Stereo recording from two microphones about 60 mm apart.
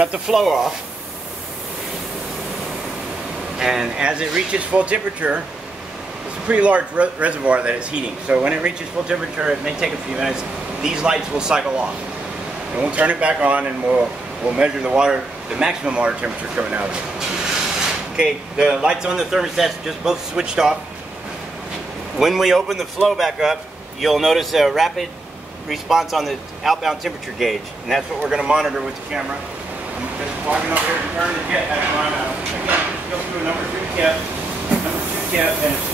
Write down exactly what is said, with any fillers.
Cut the flow off, and as it reaches full temperature, it's a pretty large re reservoir that it's heating, so when it reaches full temperature, it may take a few minutes, these lights will cycle off. And we'll turn it back on and we'll, we'll measure the water, the maximum water temperature coming out of it. Okay, the lights on the thermostats just both switched off. When we open the flow back up, you'll notice a rapid response on the outbound temperature gauge, and that's what we're going to monitor with the camera. I'm just walking over here to turn the jet back on. Uh, again, just go through a number two cap, number two cap, and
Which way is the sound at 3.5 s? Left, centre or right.
Centre.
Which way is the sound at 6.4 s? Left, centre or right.
Right.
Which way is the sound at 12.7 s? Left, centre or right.
Right.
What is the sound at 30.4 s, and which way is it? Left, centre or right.
Speech, right.